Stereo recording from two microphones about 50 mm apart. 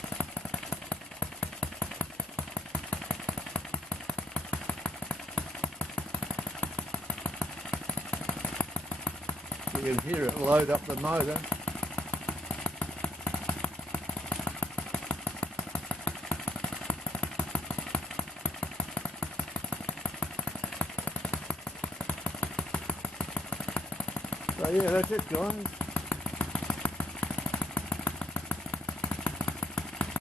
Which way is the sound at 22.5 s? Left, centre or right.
Left.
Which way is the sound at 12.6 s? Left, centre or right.
Left.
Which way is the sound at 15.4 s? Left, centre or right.
Left.